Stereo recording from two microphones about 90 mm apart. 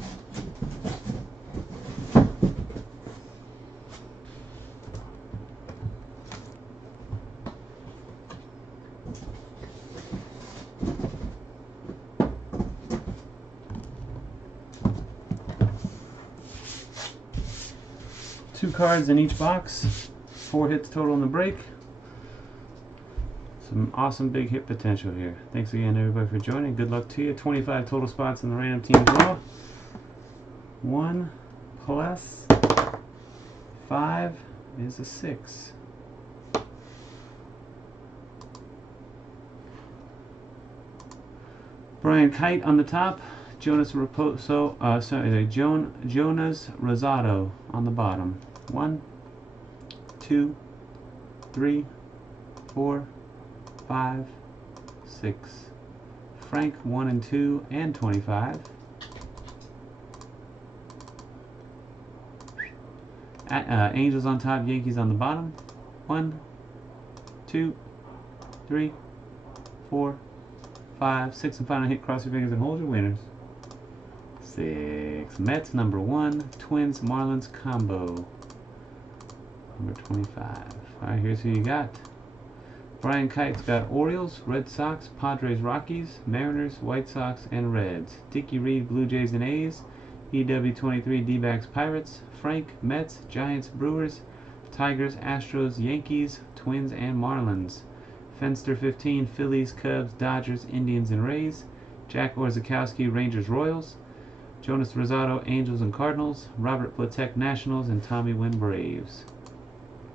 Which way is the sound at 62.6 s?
10° left (ahead or behind).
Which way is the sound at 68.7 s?
10° left (ahead or behind).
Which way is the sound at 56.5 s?
5° left (ahead or behind).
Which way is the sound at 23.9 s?
10° left (ahead or behind).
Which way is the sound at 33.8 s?
20° left (ahead or behind).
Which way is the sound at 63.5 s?
5° left (ahead or behind).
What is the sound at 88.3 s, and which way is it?
Speech, 10° left (ahead or behind).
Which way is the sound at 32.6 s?
35° left (ahead or behind).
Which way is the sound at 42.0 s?
5° left (ahead or behind).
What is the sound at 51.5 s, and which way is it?
Speech, 5° left (ahead or behind).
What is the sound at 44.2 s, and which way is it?
Speech, 5° left (ahead or behind).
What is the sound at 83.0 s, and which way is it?
Speech, centre (ahead or behind).